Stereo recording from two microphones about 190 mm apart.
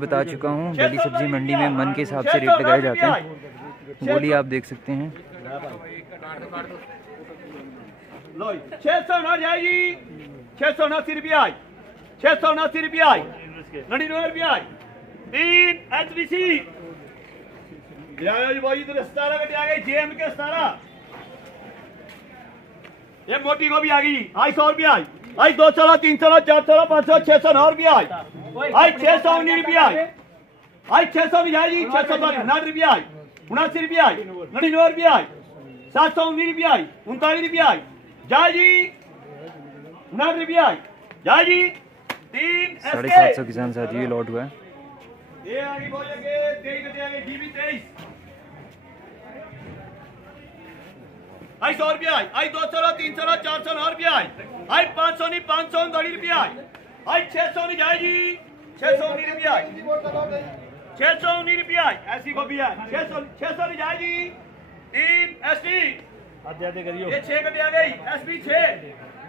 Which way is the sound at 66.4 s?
25° right (ahead or behind).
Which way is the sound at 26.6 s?
15° right (ahead or behind).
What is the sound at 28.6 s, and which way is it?
A man's voice, 10° right (ahead or behind).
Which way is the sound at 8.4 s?
Centre (ahead or behind).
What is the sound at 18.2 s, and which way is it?
A man's voice, 45° right (ahead or behind).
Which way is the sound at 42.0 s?
5° left (ahead or behind).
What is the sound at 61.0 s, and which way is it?
A man's voice, 25° left (ahead or behind).